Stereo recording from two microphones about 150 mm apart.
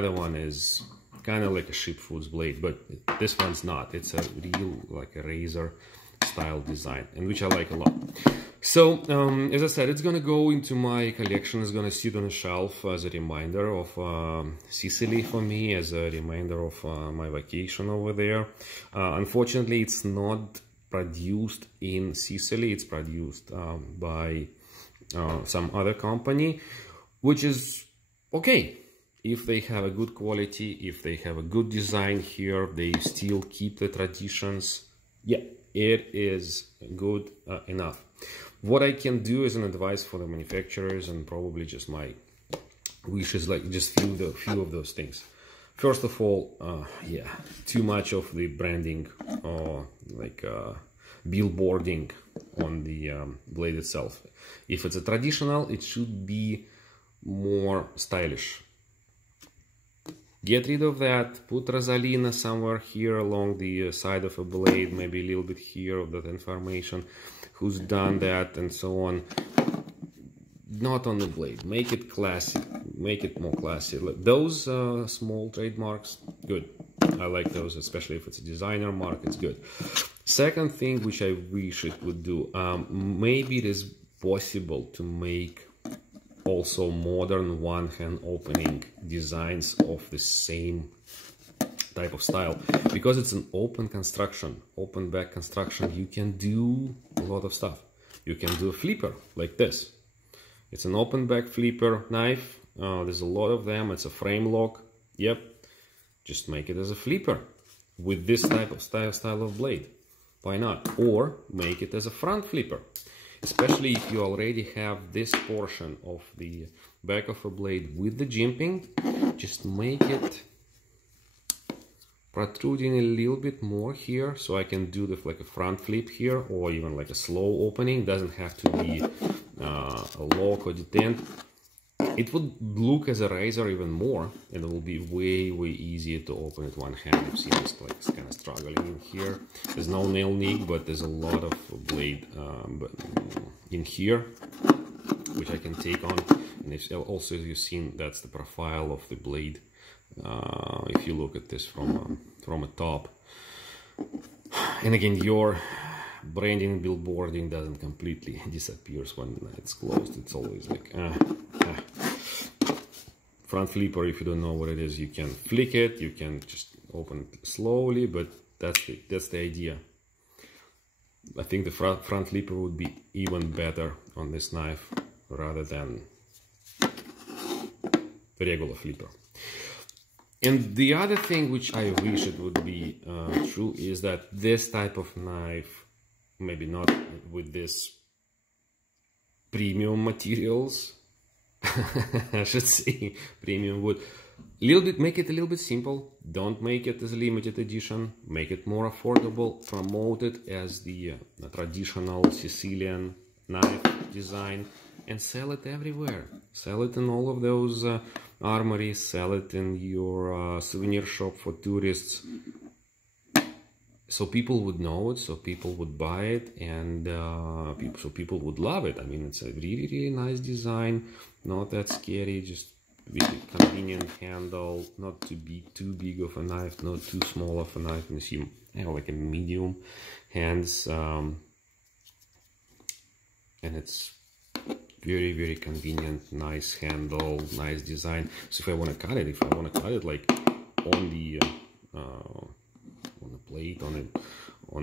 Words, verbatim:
The other one is kind of like a sheepfoot's blade, but this one's not. It's a real like a razor style design, and which I like a lot. So um, as I said, it's gonna go into my collection. It's gonna sit on a shelf as a reminder of uh, Sicily for me, as a reminder of uh, my vacation over there. Uh, unfortunately, it's not produced in Sicily. It's produced um, by uh, some other company, which is okay. If they have a good quality, if they have a good design here, they still keep the traditions, yeah, it is good uh, enough. What I can do as an advice for the manufacturers, and probably just my wishes, like just few the few of those things. First of all, uh, yeah, too much of the branding or like uh, billboarding on the um, blade itself. If it's a traditional, it should be more stylish. Get rid of that, put Rosalina somewhere here along the uh, side of a blade, maybe a little bit here of that information, who's done that and so on. Not on the blade, make it classy, make it more classy. Those uh, small trademarks, good. I like those, especially if it's a designer mark, it's good. Second thing which I wish it would do, um, maybe it is possible to make also modern one-hand opening designs of the same type of style, because it's an open construction, open back construction. You can do a lot of stuff. You can do a flipper like this. It's an open back flipper knife. Uh, there's a lot of them. It's a frame lock. Yep, just make it as a flipper with this type of style style of blade. Why not? Or make it as a front flipper. Especially if you already have this portion of the back of a blade with the jimping, just make it protruding a little bit more here, so I can do the, like a front flip here, or even like a slow opening. Doesn't have to be uh, a lock or detent. It would look as a razor even more, and it will be way, way easier to open it one hand. You see this like it's kind of struggling in here. There's no nail nick, but there's a lot of blade um, in here, which I can take on. And if, also, as you've seen, that's the profile of the blade. Uh, if you look at this from um, from a top, and again, your branding, billboarding doesn't completely disappears when it's closed. It's always like uh, uh. Front flipper. If you don't know what it is, you can flick it. You can just open it slowly, but that's the that's the idea. I think the front front flipper would be even better on this knife rather than the regular flipper. And the other thing which I wish it would be uh, true is that this type of knife, maybe not with this premium materials, I should say premium wood, a little bit, make it a little bit simple. Don't make it as a limited edition, make it more affordable, promote it as the uh, traditional Sicilian knife design, and sell it everywhere. Sell it in all of those uh, armories, sell it in your uh, souvenir shop for tourists, so people would know it, so people would buy it, and uh, people, so people would love it. I mean, it's a really, really nice design, not that scary, just really convenient handle, not to be too big of a knife, not too small of a knife. You see, I have like a medium hands, um, and it's very, very convenient, nice handle, nice design. So if I want to cut it, if I want to cut it like on the uh, uh, on the plate, on it, on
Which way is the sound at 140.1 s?
5° right (ahead or behind).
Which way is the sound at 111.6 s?
15° right (ahead or behind).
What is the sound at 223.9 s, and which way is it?
Speech, 15° right (ahead or behind).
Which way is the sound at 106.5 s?
10° right (ahead or behind).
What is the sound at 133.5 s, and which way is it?
Speech, 10° right (ahead or behind).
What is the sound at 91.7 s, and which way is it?
Speech, 15° right (ahead or behind).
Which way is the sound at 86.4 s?
10° right (ahead or behind).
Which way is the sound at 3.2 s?
10° right (ahead or behind).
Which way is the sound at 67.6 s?
15° right (ahead or behind).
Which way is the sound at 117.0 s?
10° right (ahead or behind).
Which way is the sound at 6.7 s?
10° right (ahead or behind).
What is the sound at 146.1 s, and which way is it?
Speech, 10° right (ahead or behind).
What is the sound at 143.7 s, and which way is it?
Speech, 5° right (ahead or behind).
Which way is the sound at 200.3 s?
10° right (ahead or behind).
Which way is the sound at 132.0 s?
10° right (ahead or behind).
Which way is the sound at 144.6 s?
15° right (ahead or behind).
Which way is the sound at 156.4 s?
10° right (ahead or behind).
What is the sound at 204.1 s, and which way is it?
Speech, 10° right (ahead or behind).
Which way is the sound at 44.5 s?
15° right (ahead or behind).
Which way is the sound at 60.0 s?
15° right (ahead or behind).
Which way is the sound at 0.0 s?
20° right (ahead or behind).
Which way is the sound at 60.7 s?
15° right (ahead or behind).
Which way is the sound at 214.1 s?
10° right (ahead or behind).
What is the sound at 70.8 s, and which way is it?
Speech, 10° right (ahead or behind).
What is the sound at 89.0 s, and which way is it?
Speech, 15° right (ahead or behind).